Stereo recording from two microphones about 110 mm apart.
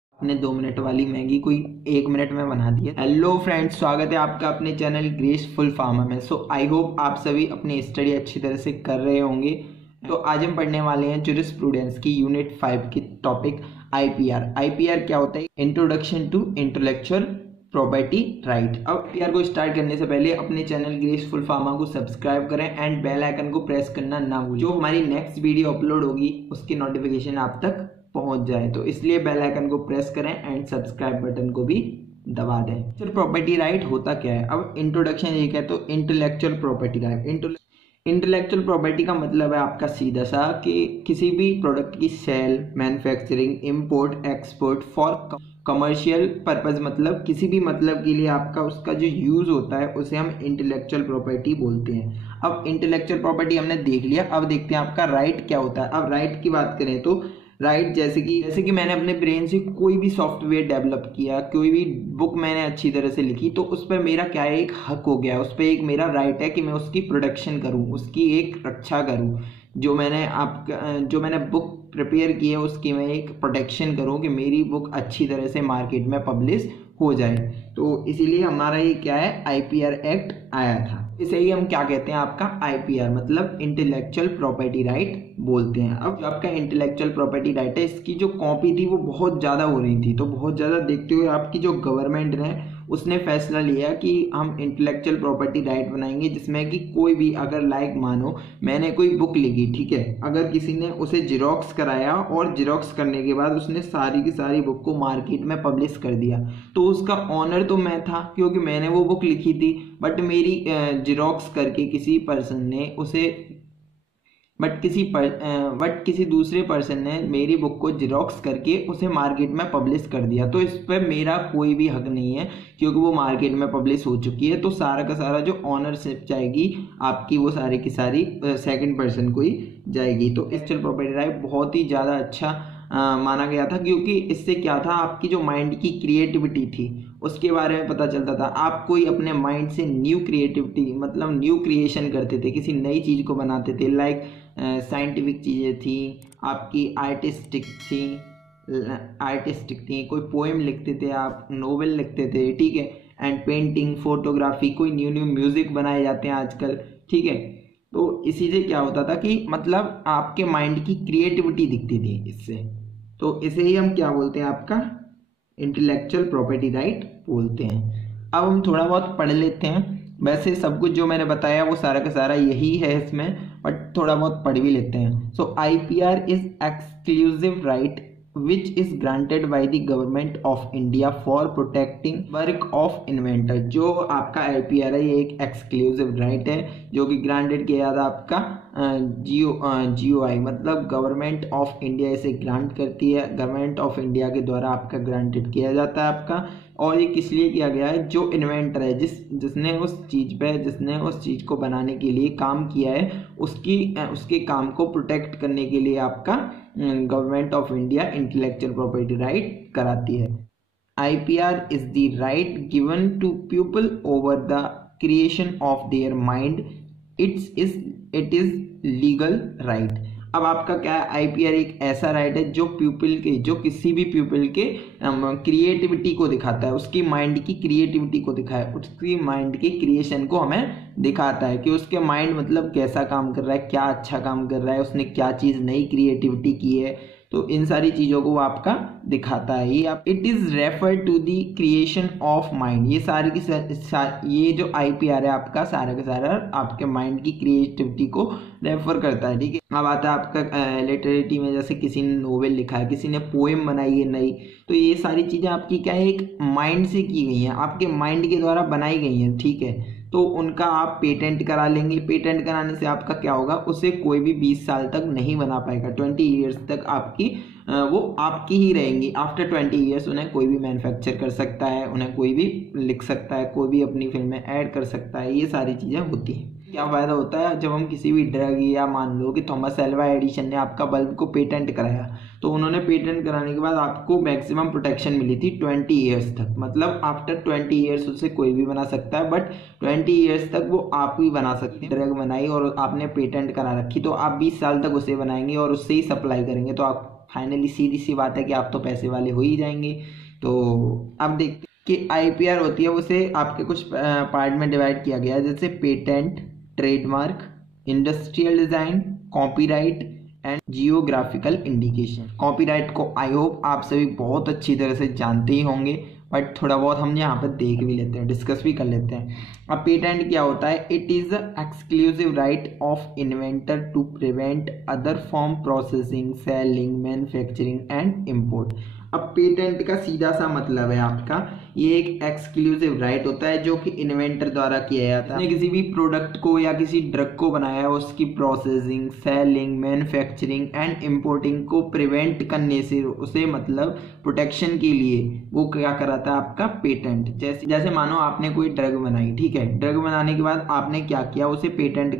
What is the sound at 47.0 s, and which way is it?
Speech, 20° left (ahead or behind).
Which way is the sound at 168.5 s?
40° left (ahead or behind).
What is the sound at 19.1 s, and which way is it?
Speech, 10° left (ahead or behind).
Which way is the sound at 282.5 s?
15° left (ahead or behind).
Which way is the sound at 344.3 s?
15° left (ahead or behind).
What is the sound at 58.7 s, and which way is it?
Speech, 15° left (ahead or behind).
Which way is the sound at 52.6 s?
30° left (ahead or behind).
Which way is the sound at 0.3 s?
20° left (ahead or behind).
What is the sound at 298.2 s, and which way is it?
Speech, 10° left (ahead or behind).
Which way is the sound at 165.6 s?
20° left (ahead or behind).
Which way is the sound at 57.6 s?
30° left (ahead or behind).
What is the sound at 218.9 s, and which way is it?
Speech, 25° left (ahead or behind).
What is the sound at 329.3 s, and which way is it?
Speech, 20° left (ahead or behind).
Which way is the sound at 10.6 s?
5° left (ahead or behind).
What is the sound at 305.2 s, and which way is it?
Speech, 30° left (ahead or behind).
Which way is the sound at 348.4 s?
15° left (ahead or behind).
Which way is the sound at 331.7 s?
15° left (ahead or behind).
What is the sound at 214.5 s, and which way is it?
Speech, 25° left (ahead or behind).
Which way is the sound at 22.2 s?
10° left (ahead or behind).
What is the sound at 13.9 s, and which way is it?
Speech, 30° left (ahead or behind).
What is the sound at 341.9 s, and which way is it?
Speech, 20° left (ahead or behind).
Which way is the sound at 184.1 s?
15° left (ahead or behind).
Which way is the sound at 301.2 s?
20° left (ahead or behind).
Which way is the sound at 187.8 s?
20° left (ahead or behind).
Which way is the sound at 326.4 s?
25° left (ahead or behind).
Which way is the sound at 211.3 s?
30° left (ahead or behind).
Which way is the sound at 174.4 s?
35° left (ahead or behind).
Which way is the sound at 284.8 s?
15° left (ahead or behind).